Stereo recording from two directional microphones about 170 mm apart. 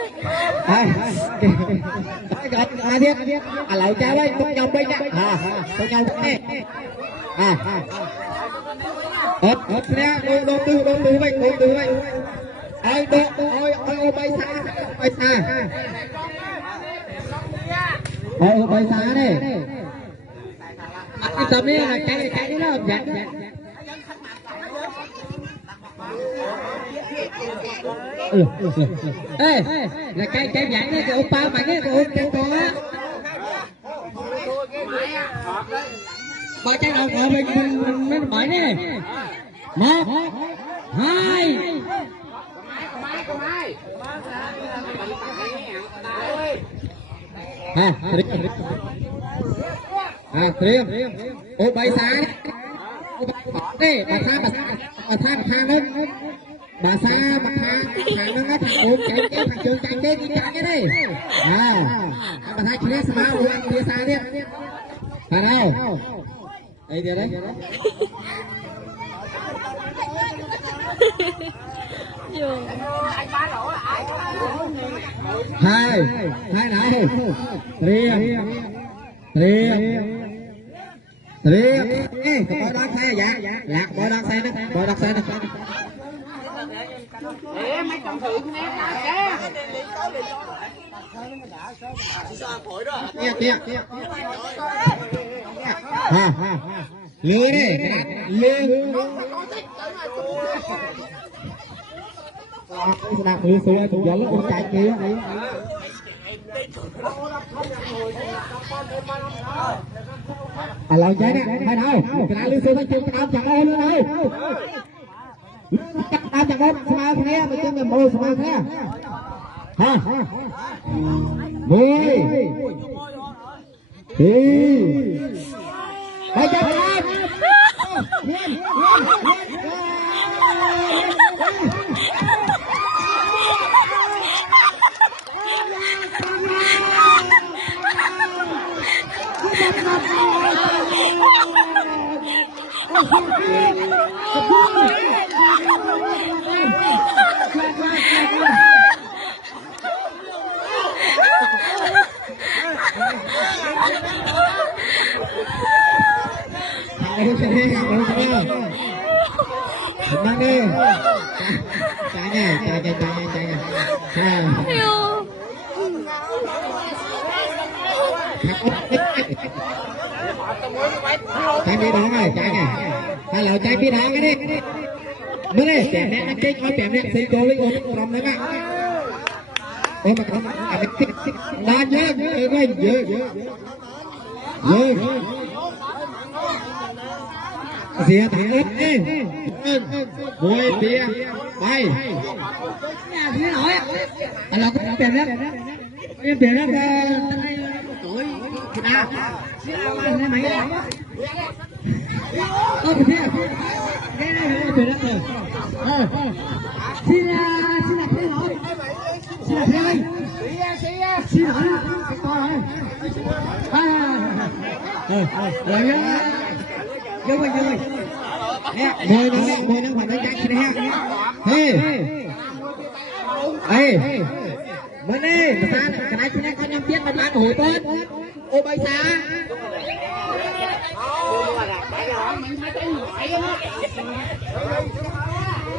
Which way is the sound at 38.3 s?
90° right.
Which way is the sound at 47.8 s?
85° right.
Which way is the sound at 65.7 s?
50° right (ahead or behind).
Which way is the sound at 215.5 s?
65° right (ahead or behind).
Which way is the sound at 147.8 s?
80° right.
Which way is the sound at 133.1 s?
45° right (ahead or behind).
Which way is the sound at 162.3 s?
45° right (ahead or behind).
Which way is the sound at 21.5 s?
90° right.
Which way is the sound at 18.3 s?
75° right (ahead or behind).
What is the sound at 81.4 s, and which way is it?
A man's voice, 90° right.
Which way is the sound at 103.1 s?
45° right (ahead or behind).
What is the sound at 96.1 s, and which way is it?
A man's voice, 90° right.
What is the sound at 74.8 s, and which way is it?
A man's voice, 70° right (ahead or behind).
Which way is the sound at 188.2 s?
60° right (ahead or behind).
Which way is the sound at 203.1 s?
90° right.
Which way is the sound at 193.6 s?
85° right.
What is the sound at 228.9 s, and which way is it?
Music, 90° right.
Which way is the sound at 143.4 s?
55° right (ahead or behind).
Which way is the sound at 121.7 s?
90° right.